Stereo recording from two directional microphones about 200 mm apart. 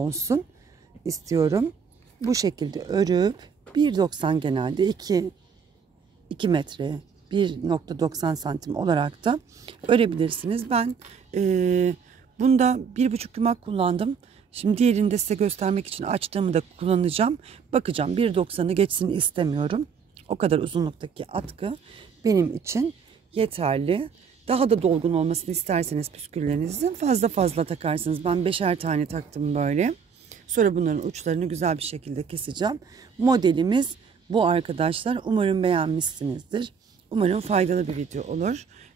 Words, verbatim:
olsun istiyorum. Bu şekilde örüp bir doksan genelde iki iki metre bir nokta doksan santim olarak da örebilirsiniz. Ben e, bunda bir buçuk yumak kullandım. Şimdi diğerini de size göstermek için açtığımı da kullanacağım. Bakacağım, bir doksanı geçsin istemiyorum. O kadar uzunluktaki atkı benim için yeterli. Daha da dolgun olmasını isterseniz püsküllerinizi fazla fazla takarsınız. Ben beşer tane taktım böyle. Sonra bunların uçlarını güzel bir şekilde keseceğim. Modelimiz bu arkadaşlar. Umarım beğenmişsinizdir. Umarım faydalı bir video olur.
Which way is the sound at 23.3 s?
30° right (ahead or behind).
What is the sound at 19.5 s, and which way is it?
Speech, 25° right (ahead or behind).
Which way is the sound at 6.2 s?
25° right (ahead or behind).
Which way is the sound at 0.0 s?
15° right (ahead or behind).